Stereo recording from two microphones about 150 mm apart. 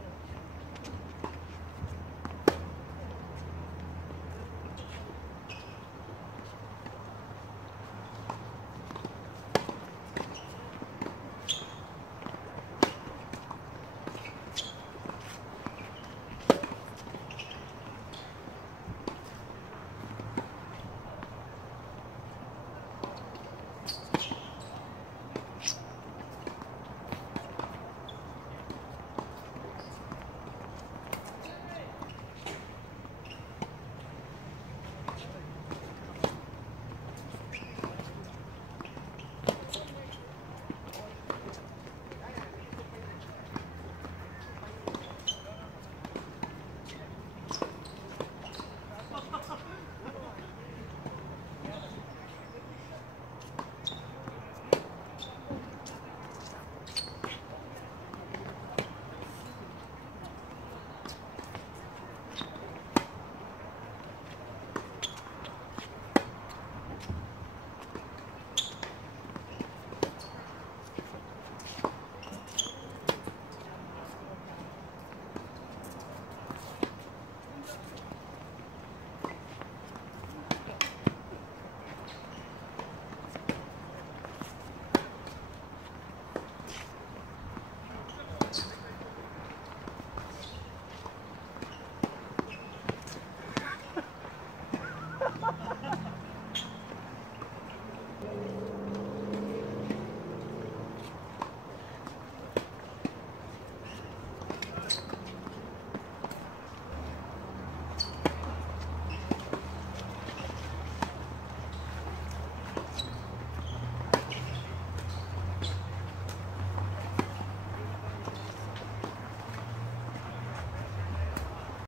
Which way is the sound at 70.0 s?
30° left (ahead or behind).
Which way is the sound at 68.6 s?
5° right (ahead or behind).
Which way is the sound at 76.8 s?
45° right (ahead or behind).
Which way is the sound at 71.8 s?
10° right (ahead or behind).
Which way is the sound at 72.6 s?
10° right (ahead or behind).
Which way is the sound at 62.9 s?
10° left (ahead or behind).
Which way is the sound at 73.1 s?
35° right (ahead or behind).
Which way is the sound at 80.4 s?
40° right (ahead or behind).